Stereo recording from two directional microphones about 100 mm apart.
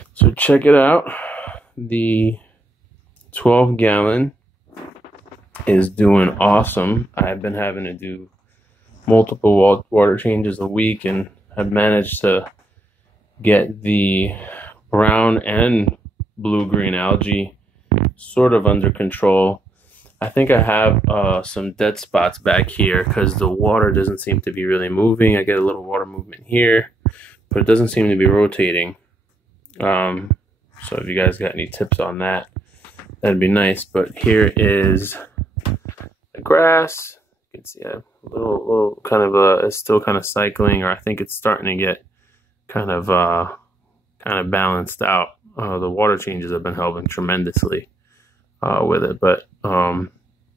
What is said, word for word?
So check it out. The twelve gallon is doing awesome. I've been having to do multiple water changes a week, and I've managed to get the brown and blue-green algae sort of under control. I think I have uh, some dead spots back here because the water doesn't seem to be really moving. I get a little water movement here, but it doesn't seem to be rotating. Um, so if you guys got any tips on that, that'd be nice. But here is the grass. You can see a little, little kind of a, it's still kind of cycling, or I think it's starting to get kind of, uh, kind of balanced out. Uh, the water changes have been helping tremendously uh, with it, but um,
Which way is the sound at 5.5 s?
15° left (ahead or behind).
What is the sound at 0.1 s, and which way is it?
Speech, 15° left (ahead or behind).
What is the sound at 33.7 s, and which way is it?
Speech, 15° left (ahead or behind).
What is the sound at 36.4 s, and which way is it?
Speech, 30° left (ahead or behind).